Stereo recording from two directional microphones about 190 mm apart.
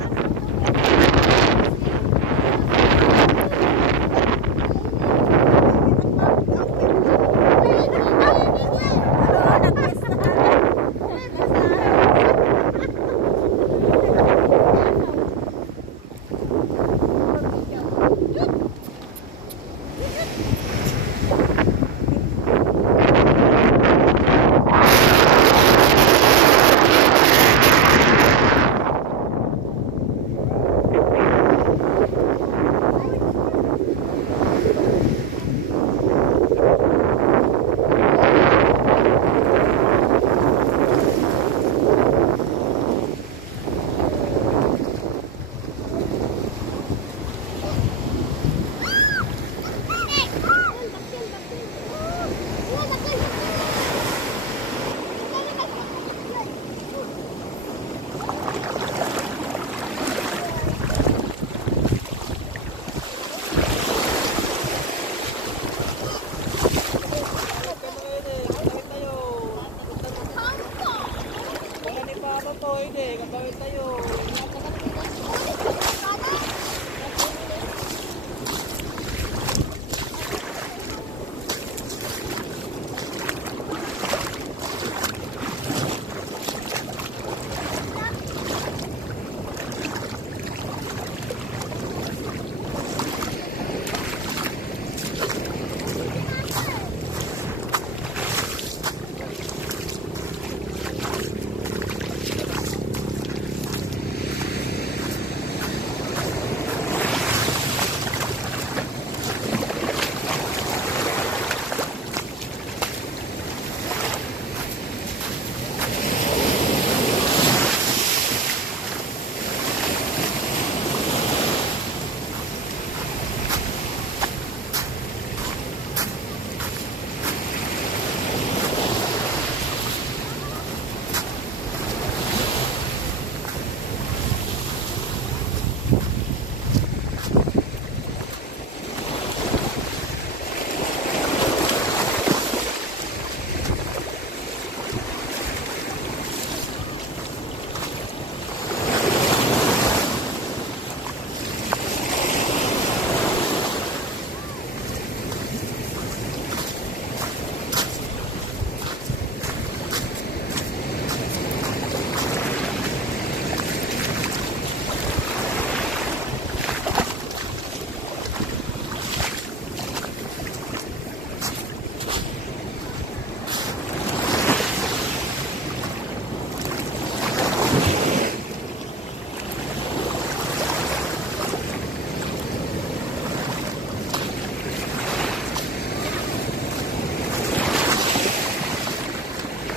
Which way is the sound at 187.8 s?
15° right (ahead or behind).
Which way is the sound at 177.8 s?
40° right (ahead or behind).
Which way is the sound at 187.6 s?
Centre (ahead or behind).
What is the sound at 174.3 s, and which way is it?
Waves, 10° left (ahead or behind).